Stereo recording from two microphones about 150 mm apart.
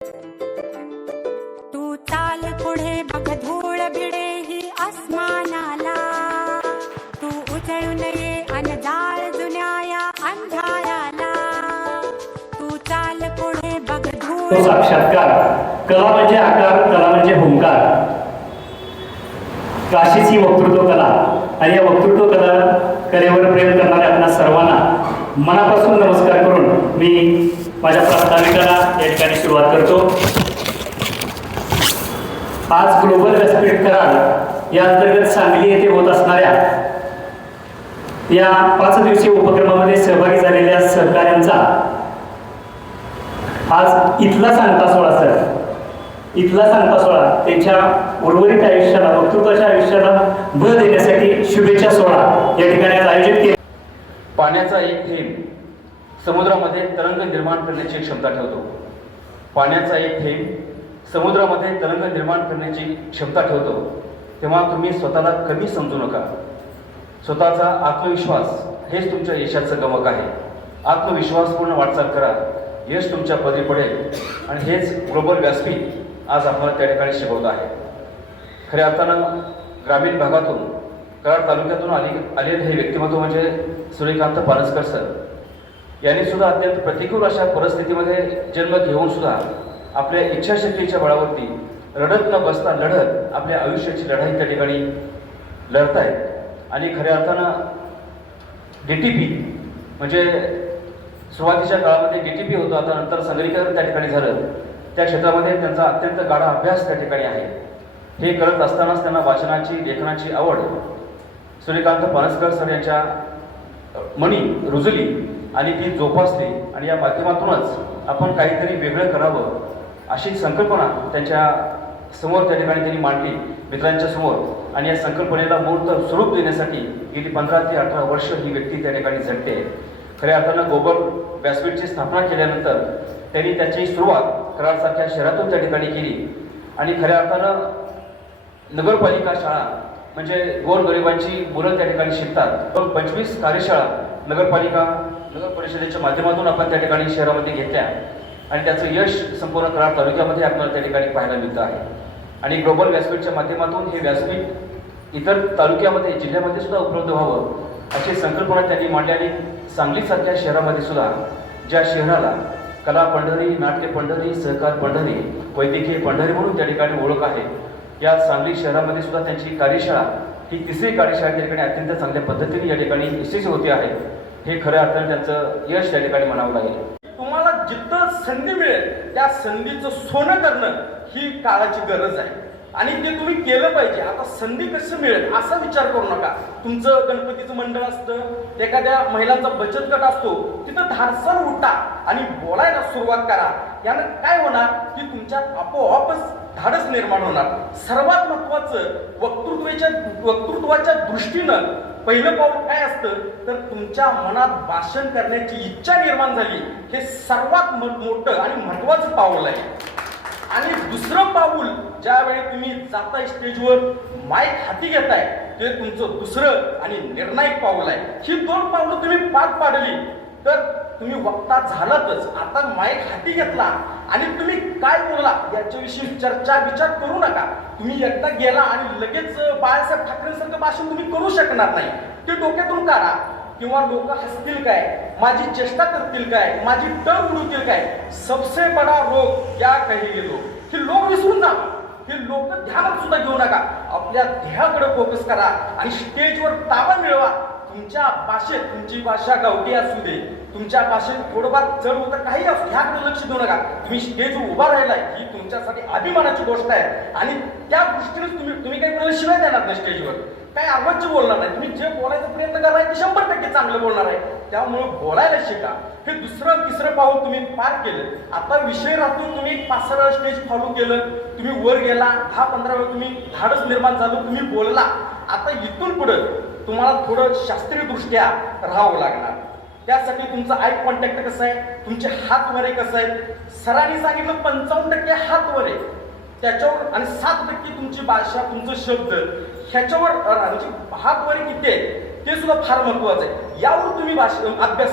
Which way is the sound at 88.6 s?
30° right (ahead or behind).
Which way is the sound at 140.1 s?
30° right (ahead or behind).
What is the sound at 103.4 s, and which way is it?
A man's voice, 25° right (ahead or behind).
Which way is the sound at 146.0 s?
30° right (ahead or behind).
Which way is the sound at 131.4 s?
30° right (ahead or behind).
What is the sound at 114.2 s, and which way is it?
A man's voice, 25° right (ahead or behind).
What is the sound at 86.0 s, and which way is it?
A man's voice, 25° right (ahead or behind).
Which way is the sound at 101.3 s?
25° right (ahead or behind).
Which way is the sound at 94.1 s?
25° right (ahead or behind).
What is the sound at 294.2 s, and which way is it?
Speech, 30° right (ahead or behind).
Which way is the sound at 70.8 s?
25° right (ahead or behind).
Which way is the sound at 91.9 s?
25° right (ahead or behind).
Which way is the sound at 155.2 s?
25° right (ahead or behind).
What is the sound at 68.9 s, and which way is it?
A man's voice, 25° right (ahead or behind).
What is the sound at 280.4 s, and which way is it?
Speech, 25° right (ahead or behind).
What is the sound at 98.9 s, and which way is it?
A man's voice, 30° right (ahead or behind).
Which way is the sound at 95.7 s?
30° right (ahead or behind).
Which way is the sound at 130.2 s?
30° right (ahead or behind).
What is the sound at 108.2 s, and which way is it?
A man's voice, 25° right (ahead or behind).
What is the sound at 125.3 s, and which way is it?
A man's voice, 30° right (ahead or behind).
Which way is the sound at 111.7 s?
30° right (ahead or behind).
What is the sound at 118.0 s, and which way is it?
A man's voice, 25° right (ahead or behind).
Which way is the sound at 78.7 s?
25° right (ahead or behind).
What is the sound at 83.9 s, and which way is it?
A man's voice, 25° right (ahead or behind).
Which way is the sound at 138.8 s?
25° right (ahead or behind).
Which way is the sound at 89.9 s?
25° right (ahead or behind).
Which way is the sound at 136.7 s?
25° right (ahead or behind).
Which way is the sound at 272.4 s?
25° right (ahead or behind).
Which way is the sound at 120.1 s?
25° right (ahead or behind).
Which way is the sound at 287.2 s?
30° right (ahead or behind).